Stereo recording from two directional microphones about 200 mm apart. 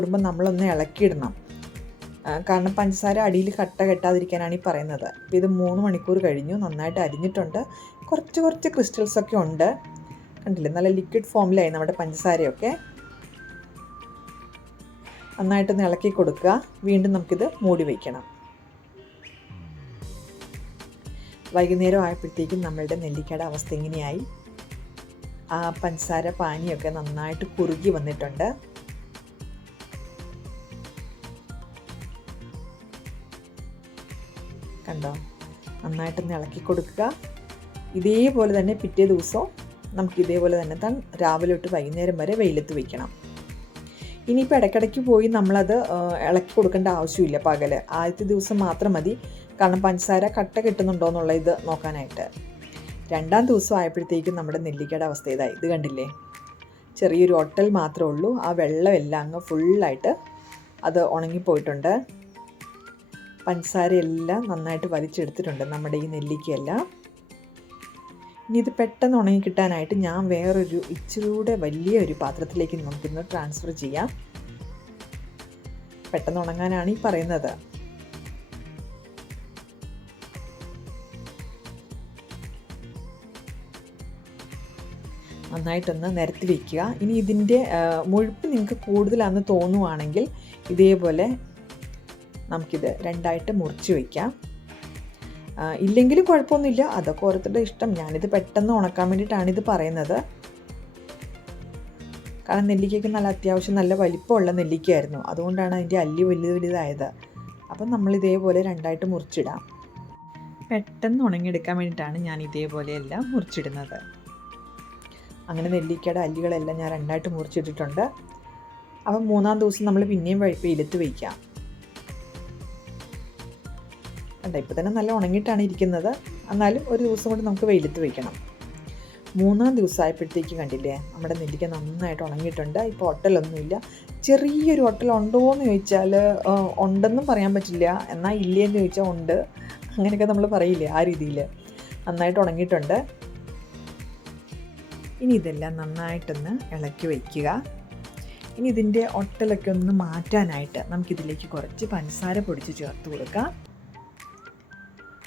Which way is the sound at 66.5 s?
5° right (ahead or behind).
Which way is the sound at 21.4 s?
5° right (ahead or behind).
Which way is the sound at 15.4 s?
10° right (ahead or behind).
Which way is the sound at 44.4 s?
5° right (ahead or behind).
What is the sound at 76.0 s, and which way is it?
Speech, centre (ahead or behind).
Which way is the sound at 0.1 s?
5° right (ahead or behind).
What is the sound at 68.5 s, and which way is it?
A woman's voice, 5° right (ahead or behind).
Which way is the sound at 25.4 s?
5° right (ahead or behind).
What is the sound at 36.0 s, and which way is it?
A woman's voice, 5° right (ahead or behind).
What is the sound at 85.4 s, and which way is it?
Speech, centre (ahead or behind).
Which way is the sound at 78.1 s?
Centre (ahead or behind).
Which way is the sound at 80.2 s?
Centre (ahead or behind).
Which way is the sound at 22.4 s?
Centre (ahead or behind).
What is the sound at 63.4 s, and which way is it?
Speech, 5° right (ahead or behind).